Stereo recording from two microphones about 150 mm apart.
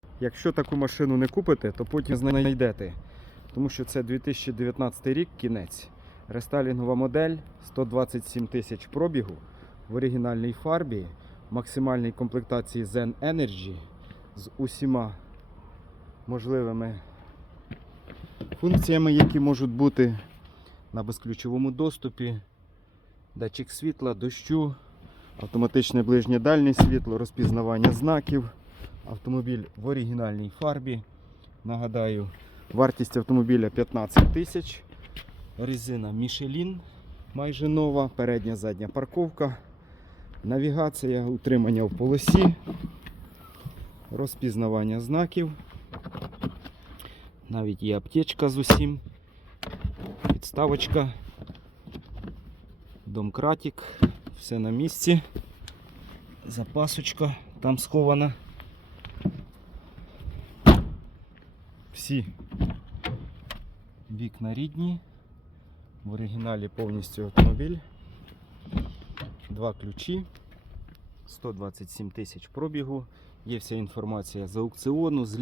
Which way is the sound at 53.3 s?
40° right (ahead or behind).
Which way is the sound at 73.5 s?
35° right (ahead or behind).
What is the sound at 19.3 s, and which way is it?
Speech, 15° right (ahead or behind).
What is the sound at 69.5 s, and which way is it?
Speech, 35° right (ahead or behind).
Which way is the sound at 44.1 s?
50° right (ahead or behind).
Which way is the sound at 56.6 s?
65° right (ahead or behind).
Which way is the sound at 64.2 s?
40° right (ahead or behind).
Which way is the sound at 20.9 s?
30° right (ahead or behind).